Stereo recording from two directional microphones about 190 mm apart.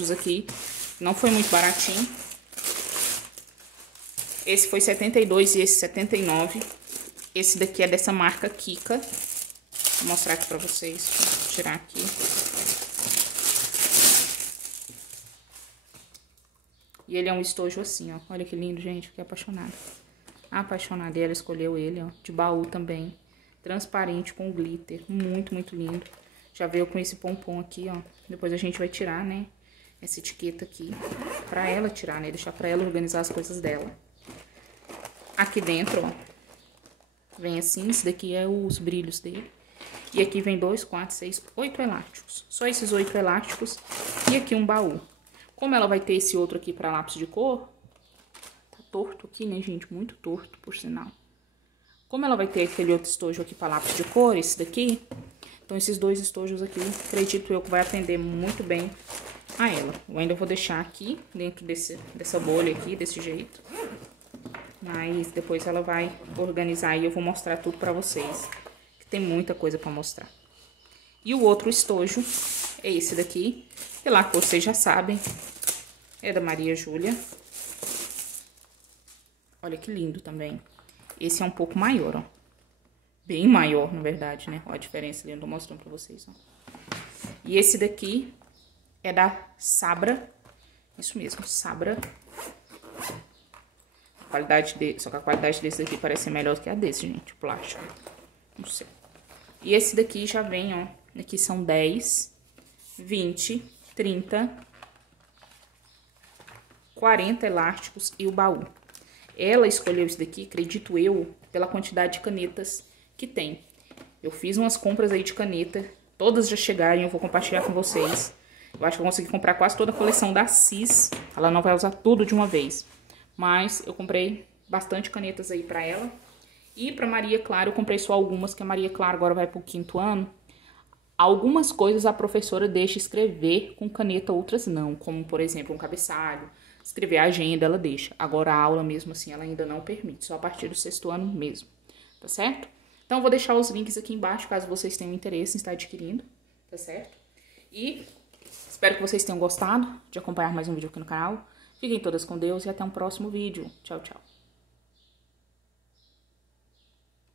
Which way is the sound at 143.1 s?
45° right (ahead or behind).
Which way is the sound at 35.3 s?
50° right (ahead or behind).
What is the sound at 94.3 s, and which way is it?
Speech, 45° right (ahead or behind).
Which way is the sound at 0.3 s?
45° right (ahead or behind).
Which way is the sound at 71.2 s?
55° right (ahead or behind).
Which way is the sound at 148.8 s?
45° right (ahead or behind).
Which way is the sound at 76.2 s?
50° right (ahead or behind).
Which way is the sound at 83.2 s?
45° right (ahead or behind).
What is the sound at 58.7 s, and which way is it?
Speech, 60° right (ahead or behind).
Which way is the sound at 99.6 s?
50° right (ahead or behind).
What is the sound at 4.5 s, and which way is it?
Speech, 50° right (ahead or behind).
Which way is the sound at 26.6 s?
50° right (ahead or behind).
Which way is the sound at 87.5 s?
50° right (ahead or behind).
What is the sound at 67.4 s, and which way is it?
A woman's voice, 40° right (ahead or behind).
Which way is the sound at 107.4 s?
50° right (ahead or behind).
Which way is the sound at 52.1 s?
25° right (ahead or behind).